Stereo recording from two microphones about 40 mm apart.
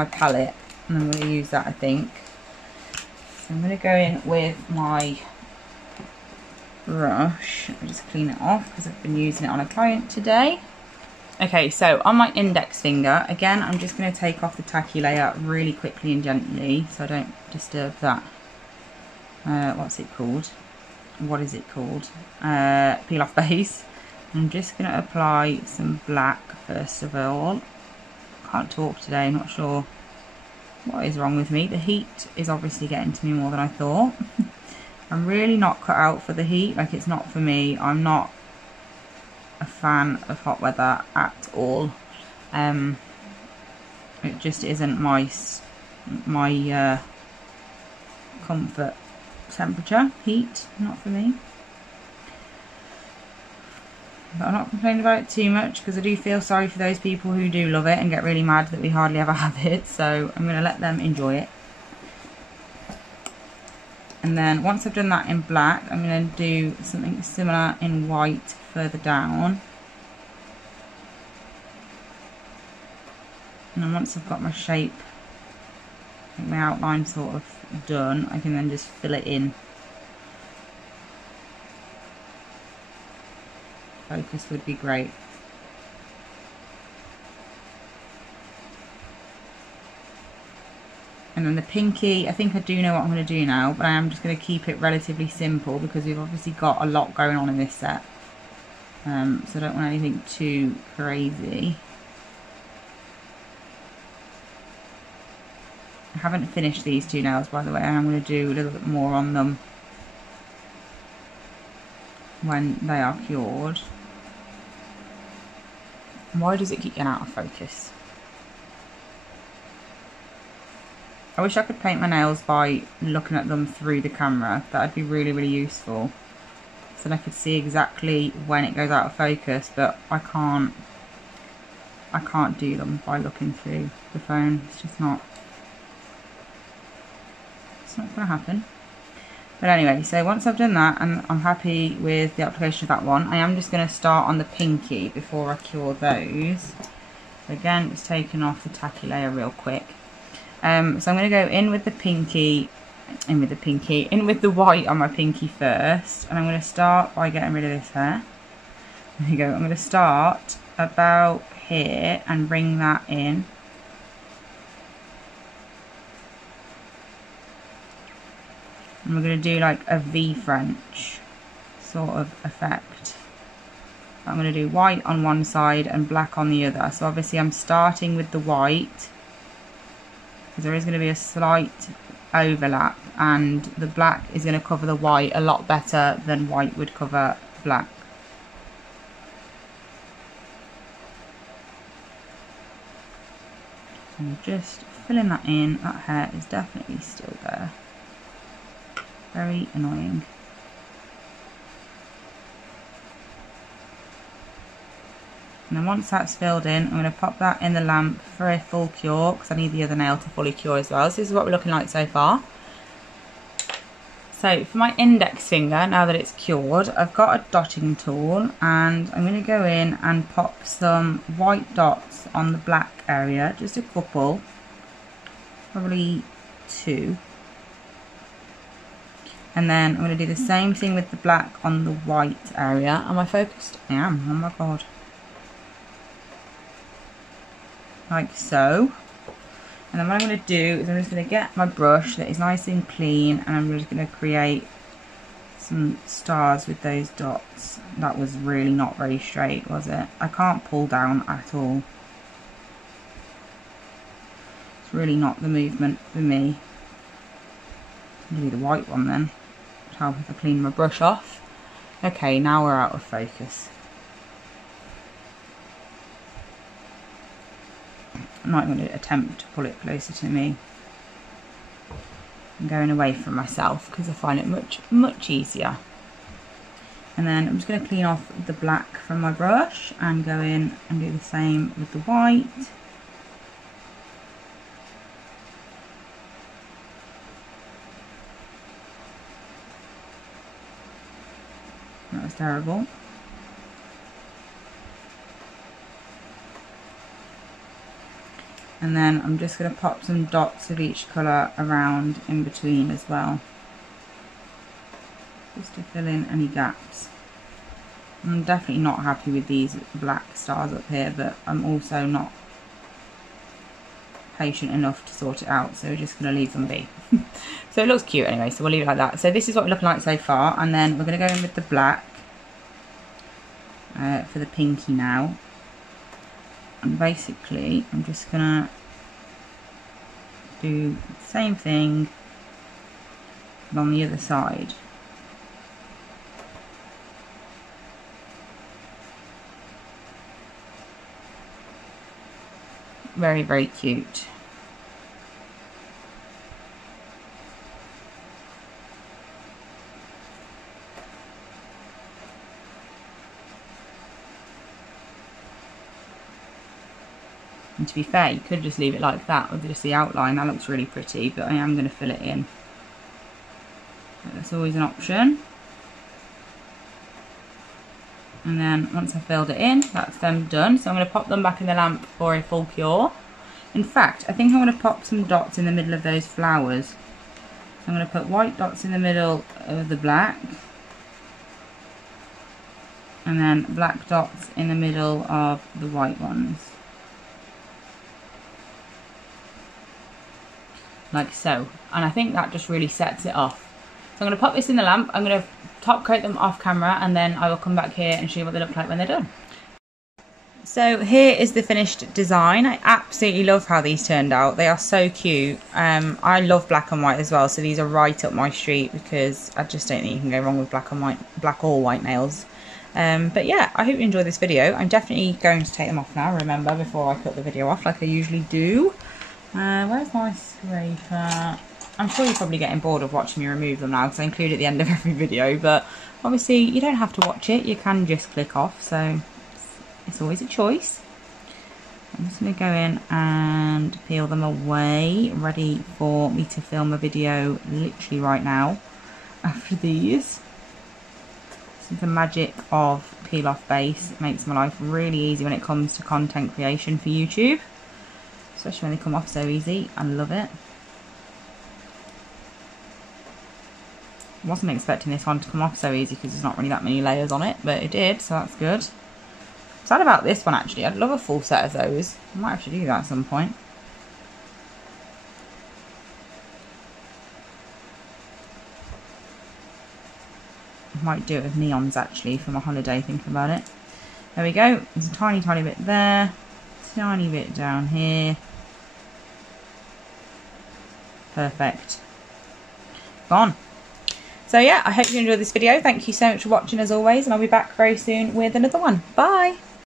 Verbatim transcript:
my palette, and I'm going to use that, I think. So I'm going to go in with my brush. Let me just clean it off because I've been using it on a client today. Okay, so on my index finger, again, I'm just going to take off the tacky layer really quickly and gently so I don't disturb that. Uh, what's it called? What is it called? Uh, peel off base. I'm just going to apply some black first of all. Can't talk today, I'm not sure what is wrong with me. The heat is obviously getting to me more than I thought. I'm really not cut out for the heat, like it's not for me. I'm not a fan of hot weather at all. Um, it just isn't my, my uh, comfort temperature. Heat, not for me. But I'm not complaining about it too much because I do feel sorry for those people who do love it and get really mad that we hardly ever have it. So I'm going to let them enjoy it. And then once I've done that in black, I'm going to do something similar in white further down. And then once I've got my shape, my outline sort of done, I can then just fill it in. Focus would be great. And then the pinky, I think I do know what I'm going to do now, but I am just going to keep it relatively simple because we've obviously got a lot going on in this set. Um, so I don't want anything too crazy. I haven't finished these two nails, by the way, and I'm going to do a little bit more on them when they are cured. Why does it keep getting out of focus? I wish I could paint my nails by looking at them through the camera. That would be really, really useful. So then I could see exactly when it goes out of focus, but I can't I can't do them by looking through the phone. It's just not it's not gonna happen. But anyway, so once I've done that and I'm happy with the application of that one, I am just going to start on the pinky before I cure those. So again, just taking off the tacky layer real quick. Um, so I'm going to go in with the pinky, in with the pinky, in with the white on my pinky first. And I'm going to start by getting rid of this hair. There you go. I'm going to start about here and bring that in. And we're going to do like a V French sort of effect. I'm going to do white on one side and black on the other. So obviously I'm starting with the white because there is going to be a slight overlap, and the black is going to cover the white a lot better than white would cover black. So just filling that in. That hair is definitely still there. Very annoying. And then once that's filled in, I'm going to pop that in the lamp for a full cure because I need the other nail to fully cure as well. So this is what we're looking like so far. So for my index finger, now that it's cured, I've got a dotting tool and I'm going to go in and pop some white dots on the black area, just a couple, probably two. And then I'm going to do the same thing with the black on the white area. Am I focused? I am. Oh my god. Like so. And then what I'm going to do is I'm just going to get my brush that is nice and clean, and I'm just going to create some stars with those dots. That was really not very straight, was it? I can't pull down at all. It's really not the movement for me. Maybe the white one then. Would help if I clean my brush off. Okay, now we're out of focus. I'm not going to attempt to pull it closer to me. I'm going away from myself because I find it much, much easier. And then I'm just going to clean off the black from my brush and go in and do the same with the white. That was terrible. And then I'm just going to pop some dots of each colour around in between as well, just to fill in any gaps. I'm definitely not happy with these black stars up here, but I'm also not patient enough to sort it out, so we're just going to leave them be. So it looks cute anyway, so we'll leave it like that. So this is what we're looking like so far, and then we're going to go in with the black uh, for the pinky now. And basically I'm just going to do the same thing but on the other side. Very, very cute. And to be fair, you could just leave it like that with just the outline. That looks really pretty, but I am going to fill it in. But that's always an option. And then once I've filled it in, that's them done. So I'm going to pop them back in the lamp for a full cure. In fact, I think I'm going to pop some dots in the middle of those flowers. So I'm going to put white dots in the middle of the black. And then black dots in the middle of the white ones. Like so. And I think that just really sets it off. So I'm going to pop this in the lamp. I'm going to top coat them off camera, and then I will come back here and show you what they look like when they're done. So here is the finished design. I absolutely love how these turned out. They are so cute. Um, I love black and white as well, so these are right up my street because I just don't think you can go wrong with black and white, black or white nails. Um, but yeah, I hope you enjoyed this video. I'm definitely going to take them off now, remember, before I cut the video off like I usually do. Uh, where's my scraper? I'm sure you're probably getting bored of watching me remove them now because I include it at the end of every video, but obviously you don't have to watch it, you can just click off, so it's, it's always a choice. I'm just going to go in and peel them away, ready for me to film a video literally right now after these. This is the magic of peel off base. It makes my life really easy when it comes to content creation for YouTube, especially when they come off so easy. I love it. I wasn't expecting this one to come off so easy because there's not really that many layers on it, but it did, so that's good. I'm sad about this one actually. I'd love a full set of those. I might have to do that at some point. I might do it with neons actually for my holiday, thinking about it. There we go. There's a tiny, tiny bit there. Tiny bit down here. Perfect. Gone. So yeah, I hope you enjoyed this video. Thank you so much for watching as always, and I'll be back very soon with another one. Bye!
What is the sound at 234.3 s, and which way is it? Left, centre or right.
Speech, right.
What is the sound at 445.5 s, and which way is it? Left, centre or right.
Speech, right.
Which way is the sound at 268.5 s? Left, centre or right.
Centre.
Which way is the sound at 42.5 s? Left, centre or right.
Right.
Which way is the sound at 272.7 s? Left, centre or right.
Right.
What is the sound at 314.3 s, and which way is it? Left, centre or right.
Speech, right.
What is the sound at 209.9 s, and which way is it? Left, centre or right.
Speech, right.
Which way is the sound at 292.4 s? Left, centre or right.
Right.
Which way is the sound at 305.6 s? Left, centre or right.
Right.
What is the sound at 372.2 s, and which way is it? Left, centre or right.
Speech, centre.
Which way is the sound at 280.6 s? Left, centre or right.
Centre.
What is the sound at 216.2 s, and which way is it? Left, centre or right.
Speech, right.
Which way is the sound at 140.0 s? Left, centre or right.
Right.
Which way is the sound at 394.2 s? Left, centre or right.
Centre.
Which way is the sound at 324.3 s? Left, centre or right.
Right.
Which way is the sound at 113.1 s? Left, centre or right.
Centre.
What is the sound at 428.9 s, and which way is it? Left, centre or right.
Speech, right.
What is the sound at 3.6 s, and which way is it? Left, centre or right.
Speech, right.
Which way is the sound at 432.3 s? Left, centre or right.
Right.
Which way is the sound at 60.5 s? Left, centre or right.
Right.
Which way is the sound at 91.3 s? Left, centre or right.
Right.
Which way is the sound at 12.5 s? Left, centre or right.
Right.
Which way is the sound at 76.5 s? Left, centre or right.
Right.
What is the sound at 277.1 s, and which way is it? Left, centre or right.
Speech, right.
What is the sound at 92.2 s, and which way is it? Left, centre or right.
Speech, centre.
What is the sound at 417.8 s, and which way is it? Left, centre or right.
Speech, right.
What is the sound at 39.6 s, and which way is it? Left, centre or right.
Speech, right.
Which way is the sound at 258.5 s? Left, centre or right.
Right.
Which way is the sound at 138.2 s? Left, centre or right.
Centre.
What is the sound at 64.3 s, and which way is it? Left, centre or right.
Speech, right.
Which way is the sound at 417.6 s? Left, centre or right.
Right.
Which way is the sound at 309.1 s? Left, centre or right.
Right.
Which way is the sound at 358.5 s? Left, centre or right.
Right.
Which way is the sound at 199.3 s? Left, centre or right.
Right.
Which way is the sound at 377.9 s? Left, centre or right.
Right.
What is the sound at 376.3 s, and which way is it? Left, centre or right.
Speech, right.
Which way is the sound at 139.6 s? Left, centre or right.
Right.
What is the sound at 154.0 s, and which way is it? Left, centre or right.
Speech, centre.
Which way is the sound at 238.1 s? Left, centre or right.
Right.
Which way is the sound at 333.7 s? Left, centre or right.
Right.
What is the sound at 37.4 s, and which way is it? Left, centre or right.
Speech, right.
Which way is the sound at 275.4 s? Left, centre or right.
Right.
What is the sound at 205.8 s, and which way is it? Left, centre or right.
Speech, right.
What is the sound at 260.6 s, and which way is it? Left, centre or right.
Speech, centre.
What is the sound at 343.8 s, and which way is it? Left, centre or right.
Speech, right.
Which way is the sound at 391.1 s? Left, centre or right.
Right.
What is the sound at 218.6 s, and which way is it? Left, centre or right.
Speech, right.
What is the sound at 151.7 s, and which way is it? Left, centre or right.
Speech, right.